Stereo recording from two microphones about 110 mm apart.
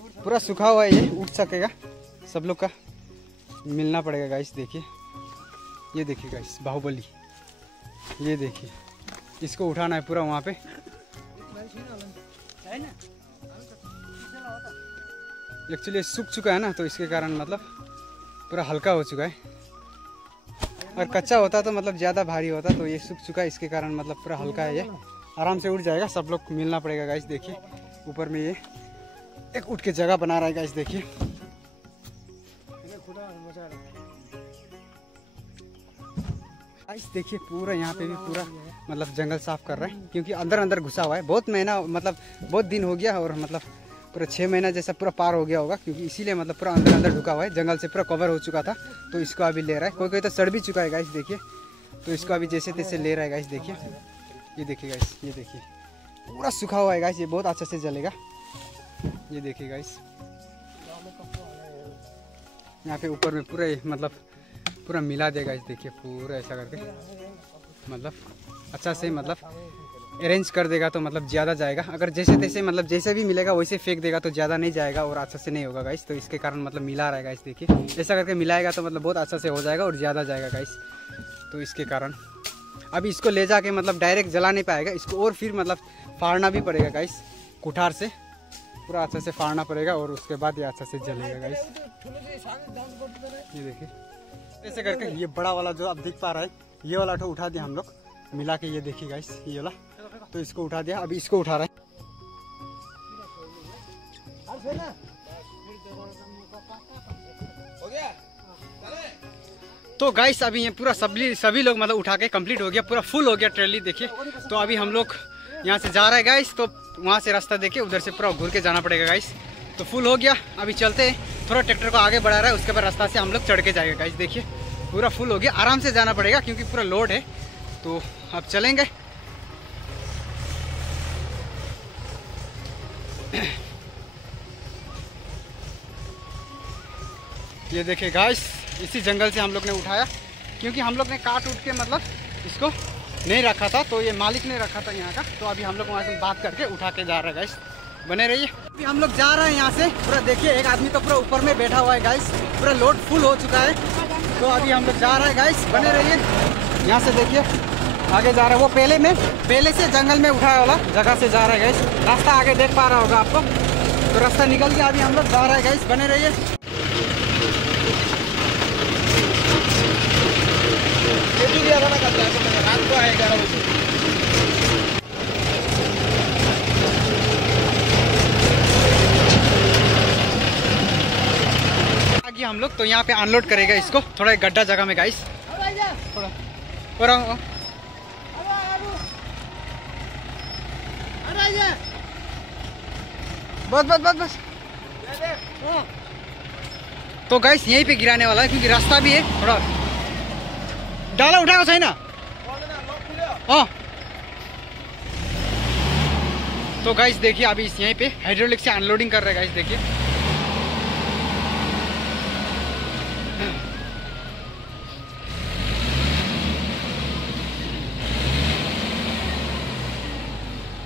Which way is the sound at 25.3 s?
20° right (ahead or behind).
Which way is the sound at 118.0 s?
25° left (ahead or behind).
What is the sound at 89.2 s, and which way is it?
Speech, centre (ahead or behind).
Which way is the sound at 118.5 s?
5° left (ahead or behind).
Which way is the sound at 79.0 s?
30° right (ahead or behind).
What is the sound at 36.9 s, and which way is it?
Speech, 20° left (ahead or behind).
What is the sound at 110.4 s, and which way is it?
Speech, 5° left (ahead or behind).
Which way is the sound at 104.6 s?
25° right (ahead or behind).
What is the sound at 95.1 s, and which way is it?
Speech, 20° left (ahead or behind).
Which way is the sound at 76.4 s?
Centre (ahead or behind).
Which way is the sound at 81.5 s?
Centre (ahead or behind).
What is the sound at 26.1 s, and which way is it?
Speech, 5° left (ahead or behind).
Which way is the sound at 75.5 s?
5° left (ahead or behind).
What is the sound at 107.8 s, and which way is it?
Music, 90° right.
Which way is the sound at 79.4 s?
10° right (ahead or behind).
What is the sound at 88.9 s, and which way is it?
Speech, 15° left (ahead or behind).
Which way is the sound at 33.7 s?
Centre (ahead or behind).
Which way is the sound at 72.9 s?
20° left (ahead or behind).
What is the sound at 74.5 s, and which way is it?
Speech, 15° left (ahead or behind).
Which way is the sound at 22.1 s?
Centre (ahead or behind).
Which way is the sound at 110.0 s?
5° left (ahead or behind).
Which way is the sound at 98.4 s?
15° left (ahead or behind).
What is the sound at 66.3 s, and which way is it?
Speech, 10° right (ahead or behind).